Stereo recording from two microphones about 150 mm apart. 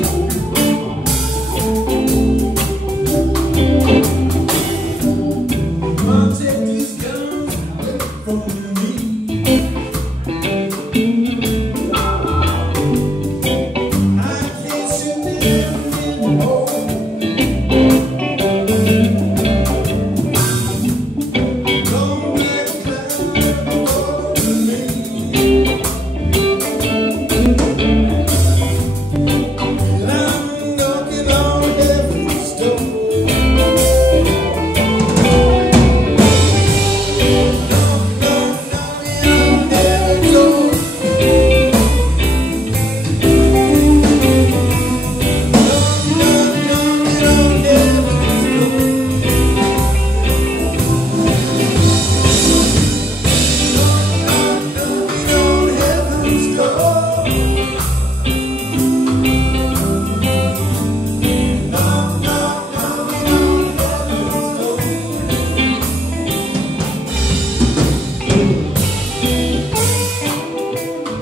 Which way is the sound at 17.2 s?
40° right (ahead or behind).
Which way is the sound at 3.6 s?
45° right (ahead or behind).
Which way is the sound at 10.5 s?
45° right (ahead or behind).